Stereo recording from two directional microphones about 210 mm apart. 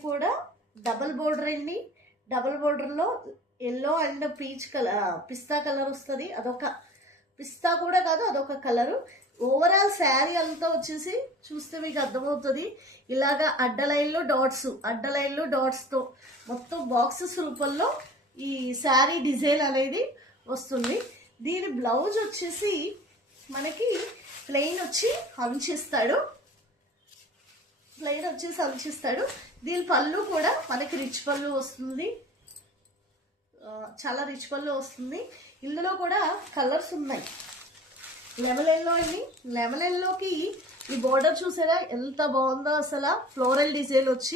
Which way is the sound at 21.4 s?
15° right (ahead or behind).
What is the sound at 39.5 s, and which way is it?
A woman's voice, 15° right (ahead or behind).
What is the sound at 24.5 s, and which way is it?
A woman's voice, 15° right (ahead or behind).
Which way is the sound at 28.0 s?
15° right (ahead or behind).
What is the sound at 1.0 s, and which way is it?
A woman's voice, 15° right (ahead or behind).